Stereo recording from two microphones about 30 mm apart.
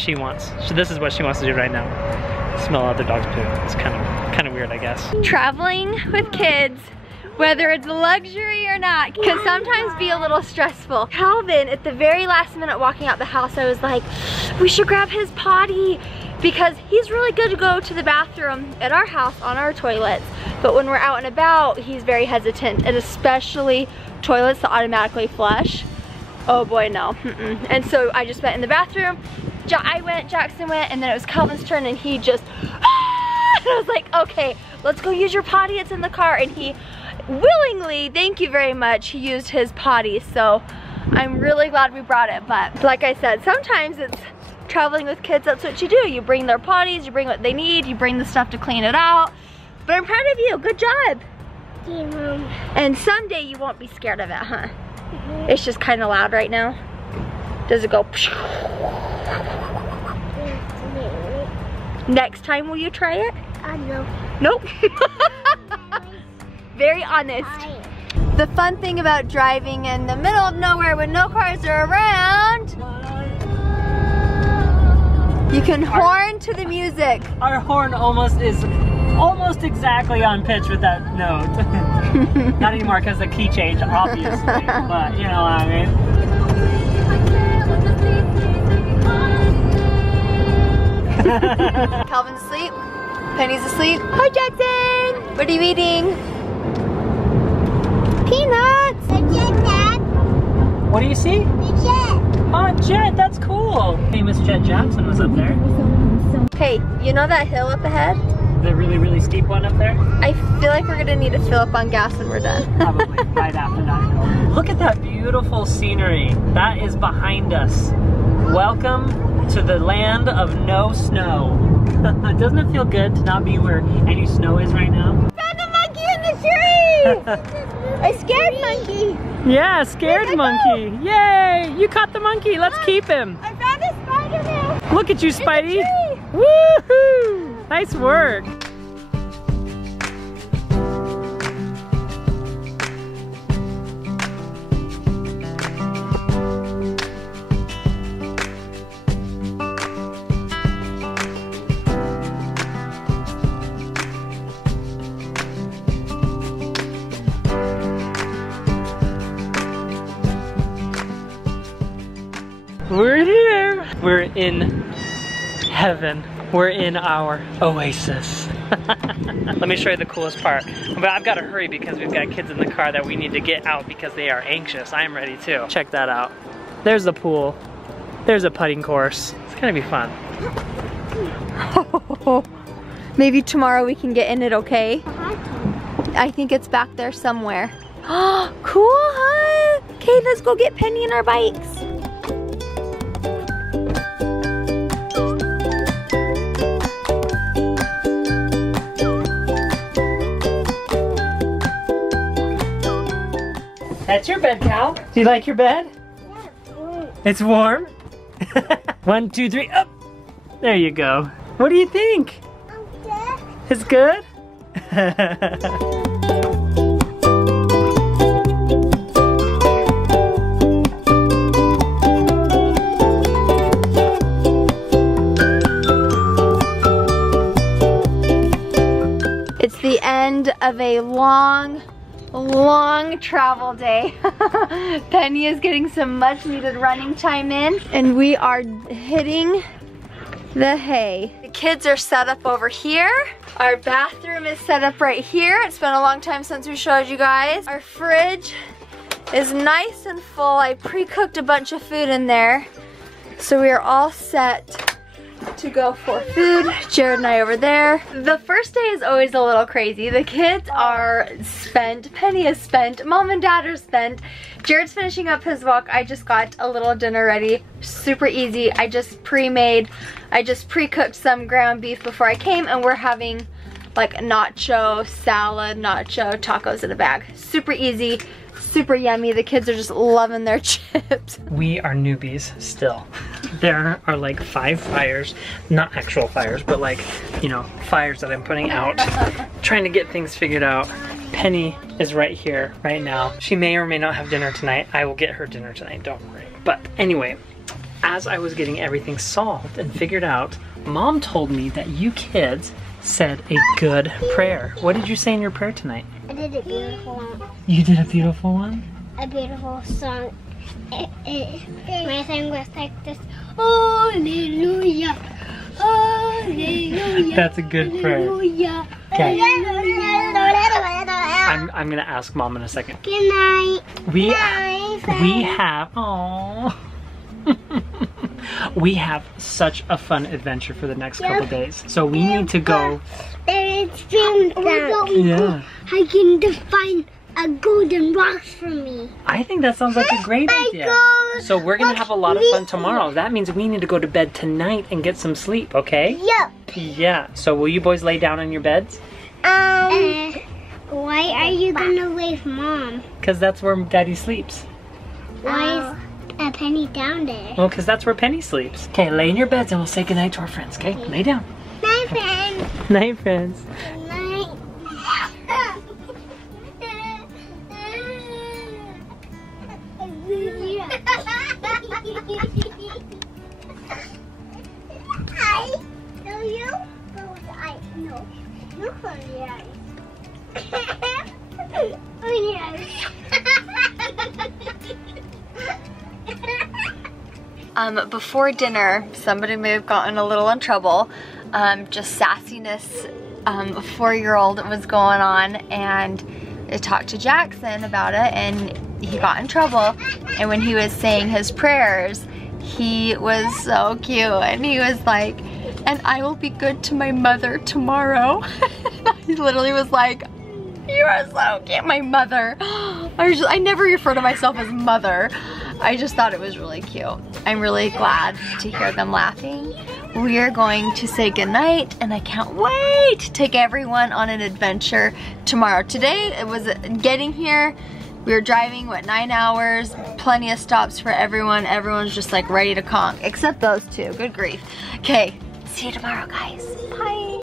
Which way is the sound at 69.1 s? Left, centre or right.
Centre.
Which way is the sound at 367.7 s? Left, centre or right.
Centre.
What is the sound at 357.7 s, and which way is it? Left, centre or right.
Speech, centre.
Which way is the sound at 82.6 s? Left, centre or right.
Centre.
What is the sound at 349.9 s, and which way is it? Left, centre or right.
A woman's voice, centre.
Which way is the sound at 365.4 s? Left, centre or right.
Centre.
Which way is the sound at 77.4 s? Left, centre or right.
Centre.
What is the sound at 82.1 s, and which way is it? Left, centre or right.
Speech, centre.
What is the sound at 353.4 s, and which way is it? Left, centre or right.
Speech, centre.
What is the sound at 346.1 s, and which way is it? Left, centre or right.
Speech, centre.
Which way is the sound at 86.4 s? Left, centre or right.
Centre.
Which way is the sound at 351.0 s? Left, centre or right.
Centre.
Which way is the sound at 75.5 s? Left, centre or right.
Centre.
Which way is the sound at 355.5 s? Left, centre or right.
Left.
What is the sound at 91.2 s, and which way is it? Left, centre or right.
Speech, centre.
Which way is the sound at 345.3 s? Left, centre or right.
Centre.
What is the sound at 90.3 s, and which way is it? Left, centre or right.
Music, left.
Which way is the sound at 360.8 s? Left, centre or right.
Centre.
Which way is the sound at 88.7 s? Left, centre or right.
Centre.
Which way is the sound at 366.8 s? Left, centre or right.
Centre.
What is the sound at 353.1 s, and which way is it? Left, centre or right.
Speech, centre.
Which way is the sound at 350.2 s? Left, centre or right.
Left.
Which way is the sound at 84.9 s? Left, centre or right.
Centre.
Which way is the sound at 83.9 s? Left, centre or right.
Centre.